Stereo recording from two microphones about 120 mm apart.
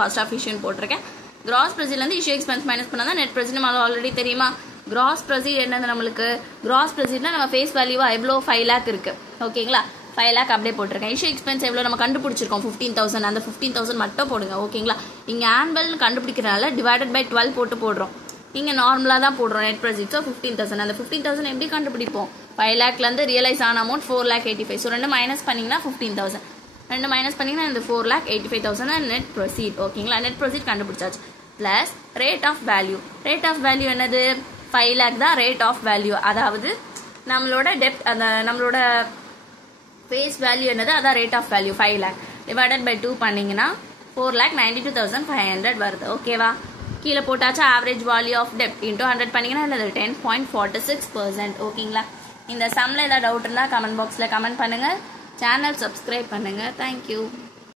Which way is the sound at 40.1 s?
15° left (ahead or behind).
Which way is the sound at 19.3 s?
10° left (ahead or behind).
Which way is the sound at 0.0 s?
10° left (ahead or behind).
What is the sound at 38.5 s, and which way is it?
Speech, 15° left (ahead or behind).